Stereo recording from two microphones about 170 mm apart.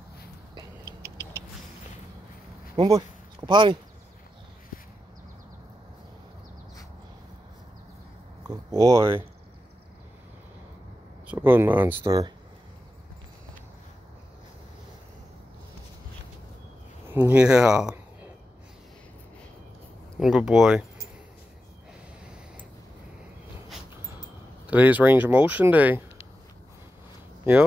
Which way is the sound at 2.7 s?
20° right (ahead or behind).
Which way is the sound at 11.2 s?
10° right (ahead or behind).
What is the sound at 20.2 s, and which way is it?
Speech, 5° right (ahead or behind).